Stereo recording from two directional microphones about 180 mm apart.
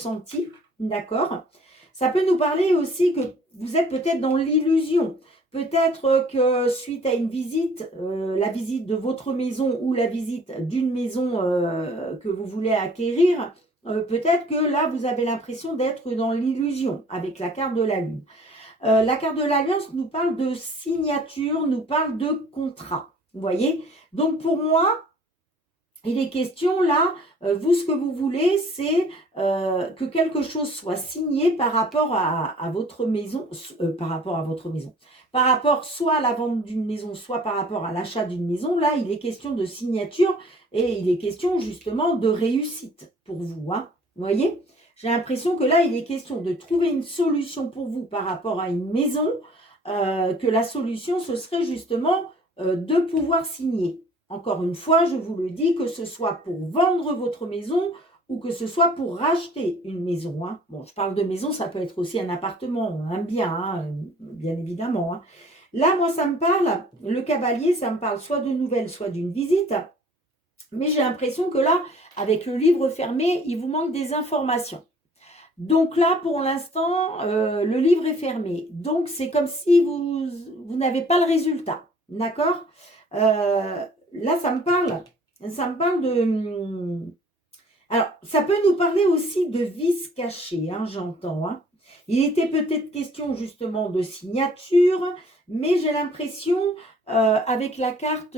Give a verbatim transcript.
ressenti, d'accord? Ça peut nous parler aussi que vous êtes peut-être dans l'illusion. Peut-être que suite à une visite, euh, la visite de votre maison ou la visite d'une maison euh, que vous voulez acquérir, euh, peut-être que là, vous avez l'impression d'être dans l'illusion avec la carte de la Lune. Euh, la carte de l'Alliance nous parle de signature, nous parle de contrat. Vous voyez? Donc, pour moi, il est question là, euh, vous, ce que vous voulez, c'est euh, que quelque chose soit signé par rapport à, à votre maison, euh, par rapport à votre maison, par rapport soit à la vente d'une maison, soit par rapport à l'achat d'une maison. Là, il est question de signature et il est question justement de réussite pour vous. Hein, vous voyez? J'ai l'impression que là, il est question de trouver une solution pour vous par rapport à une maison, euh, que la solution, ce serait justement euh, de pouvoir signer. Encore une fois, je vous le dis, que ce soit pour vendre votre maison ou que ce soit pour racheter une maison. Hein. Bon, je parle de maison, ça peut être aussi un appartement, un bien, hein, bien évidemment. Hein. Là, moi, ça me parle, le cavalier, ça me parle soit de nouvelles, soit d'une visite. Mais j'ai l'impression que là, avec le livre fermé, il vous manque des informations. Donc là, pour l'instant, euh, le livre est fermé. Donc, c'est comme si vous, vous n'avez pas le résultat. D'accord ? euh, Là, ça me parle, ça me parle de... Alors, ça peut nous parler aussi de vices cachés, hein, j'entends. Hein. Il était peut-être question justement de signature, mais j'ai l'impression, euh, avec la carte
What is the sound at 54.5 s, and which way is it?
Speech, 30° left (ahead or behind).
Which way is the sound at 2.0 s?
35° left (ahead or behind).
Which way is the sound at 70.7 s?
35° left (ahead or behind).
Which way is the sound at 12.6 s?
35° left (ahead or behind).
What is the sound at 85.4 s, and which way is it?
A woman's voice, 35° left (ahead or behind).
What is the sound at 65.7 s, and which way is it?
Speech, 35° left (ahead or behind).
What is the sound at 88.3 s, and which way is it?
A woman's voice, 35° left (ahead or behind).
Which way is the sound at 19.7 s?
30° left (ahead or behind).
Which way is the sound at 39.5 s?
30° left (ahead or behind).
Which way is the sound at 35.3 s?
35° left (ahead or behind).